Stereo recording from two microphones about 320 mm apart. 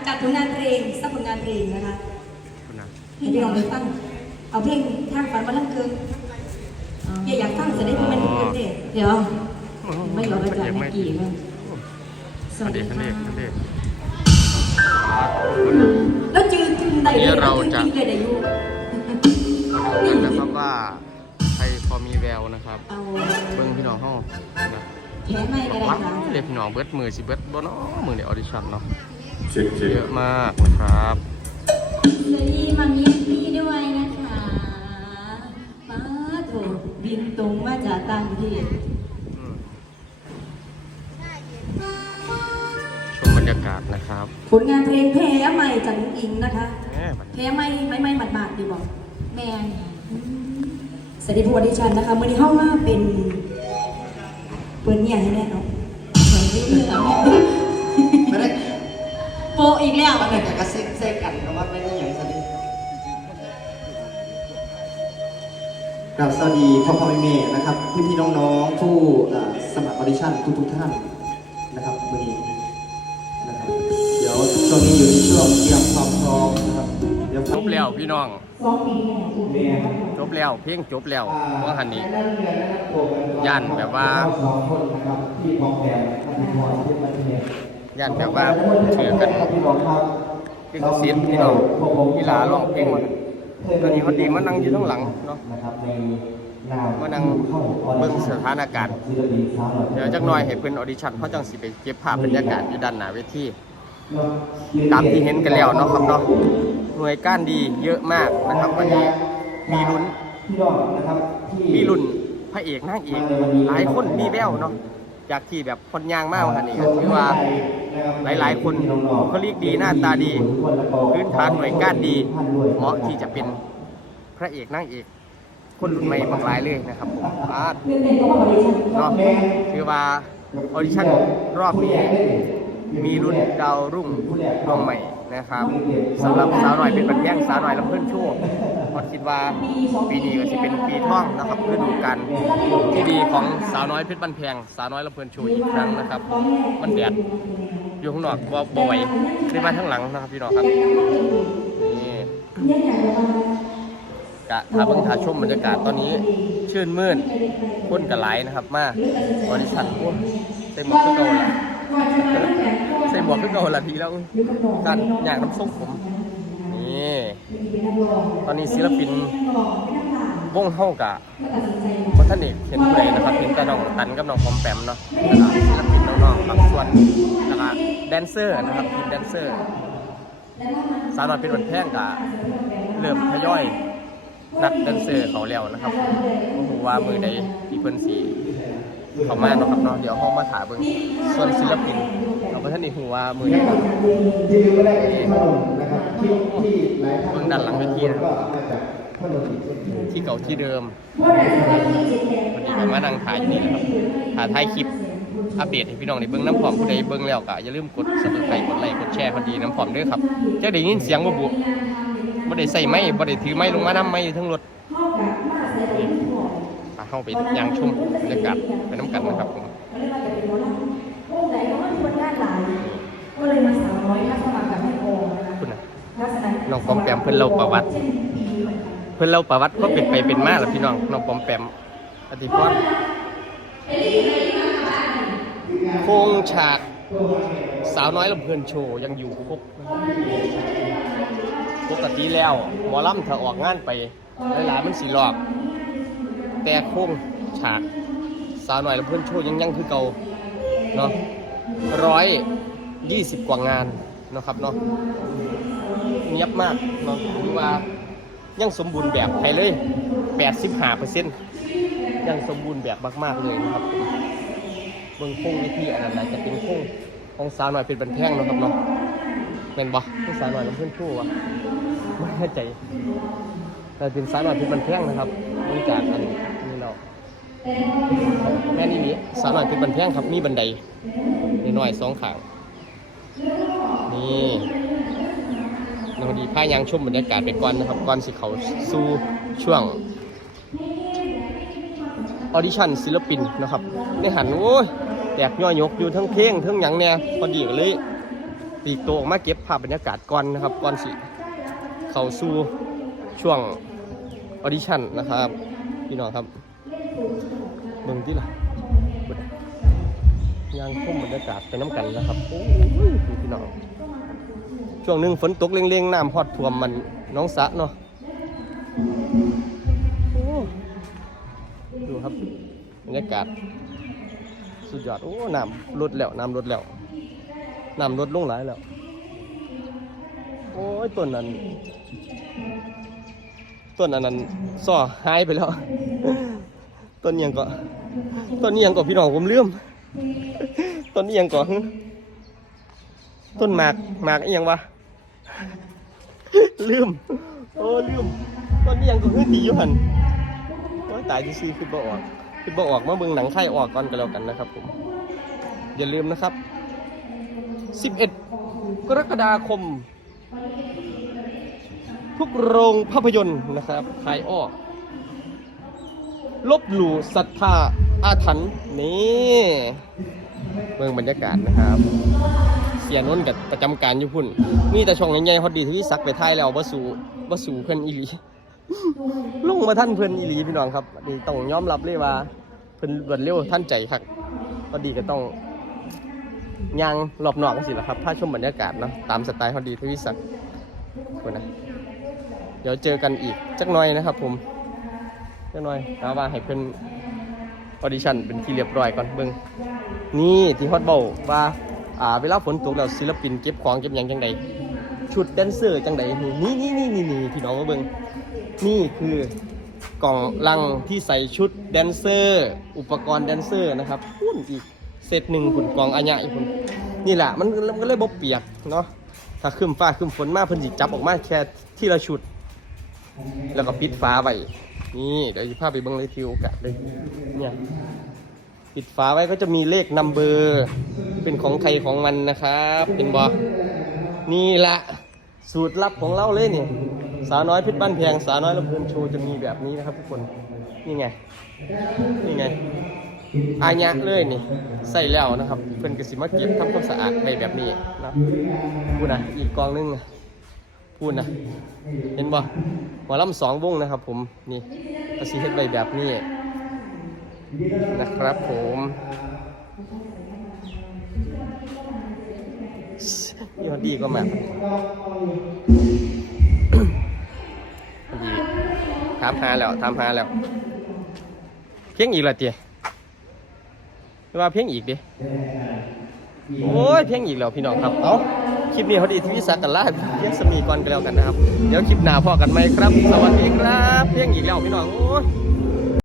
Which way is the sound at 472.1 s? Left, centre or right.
Centre.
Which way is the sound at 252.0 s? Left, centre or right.
Centre.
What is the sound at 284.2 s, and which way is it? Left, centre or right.
Mantra, centre.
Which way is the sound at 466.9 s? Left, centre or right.
Centre.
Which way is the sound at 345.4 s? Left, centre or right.
Centre.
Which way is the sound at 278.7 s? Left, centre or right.
Centre.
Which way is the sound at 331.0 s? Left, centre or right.
Centre.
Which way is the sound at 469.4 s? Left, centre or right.
Centre.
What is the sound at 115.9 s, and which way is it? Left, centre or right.
A man's voice, centre.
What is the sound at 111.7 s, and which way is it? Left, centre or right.
Speech, centre.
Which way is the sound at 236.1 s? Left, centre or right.
Centre.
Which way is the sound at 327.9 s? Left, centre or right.
Centre.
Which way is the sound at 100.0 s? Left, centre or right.
Centre.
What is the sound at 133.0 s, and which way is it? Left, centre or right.
A man's voice, centre.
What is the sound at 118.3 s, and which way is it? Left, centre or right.
A man's voice, centre.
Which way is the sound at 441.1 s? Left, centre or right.
Centre.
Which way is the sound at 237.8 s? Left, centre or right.
Centre.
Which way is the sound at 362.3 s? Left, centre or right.
Centre.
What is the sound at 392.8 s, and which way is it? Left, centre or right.
Speech, centre.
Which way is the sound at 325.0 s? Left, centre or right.
Centre.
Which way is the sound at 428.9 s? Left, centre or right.
Centre.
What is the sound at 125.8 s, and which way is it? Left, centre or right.
A man's voice, centre.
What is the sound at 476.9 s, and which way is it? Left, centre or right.
A man's voice, centre.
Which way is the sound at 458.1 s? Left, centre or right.
Centre.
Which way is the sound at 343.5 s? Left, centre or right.
Centre.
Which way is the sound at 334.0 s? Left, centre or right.
Centre.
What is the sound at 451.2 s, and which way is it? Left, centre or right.
A man's voice, centre.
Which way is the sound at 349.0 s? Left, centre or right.
Centre.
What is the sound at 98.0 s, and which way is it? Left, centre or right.
Speech, centre.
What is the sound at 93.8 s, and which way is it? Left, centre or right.
Speech, centre.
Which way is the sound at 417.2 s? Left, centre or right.
Centre.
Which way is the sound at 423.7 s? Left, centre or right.
Centre.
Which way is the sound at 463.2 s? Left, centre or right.
Centre.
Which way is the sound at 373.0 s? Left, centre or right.
Centre.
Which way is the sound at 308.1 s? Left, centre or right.
Centre.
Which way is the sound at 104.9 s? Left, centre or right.
Centre.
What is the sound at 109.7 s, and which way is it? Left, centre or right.
Speech, centre.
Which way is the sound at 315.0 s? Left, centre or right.
Centre.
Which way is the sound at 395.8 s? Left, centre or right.
Centre.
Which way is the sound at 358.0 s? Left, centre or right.
Centre.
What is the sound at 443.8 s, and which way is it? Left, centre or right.
A man's voice, centre.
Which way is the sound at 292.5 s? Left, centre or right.
Centre.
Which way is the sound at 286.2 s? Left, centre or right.
Centre.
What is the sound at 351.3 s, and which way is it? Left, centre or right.
Speech, centre.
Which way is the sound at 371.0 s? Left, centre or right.
Centre.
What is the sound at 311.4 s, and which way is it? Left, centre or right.
A man's voice, centre.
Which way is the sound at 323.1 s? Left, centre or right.
Centre.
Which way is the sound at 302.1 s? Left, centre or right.
Centre.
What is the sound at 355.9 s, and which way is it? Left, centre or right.
Speech, centre.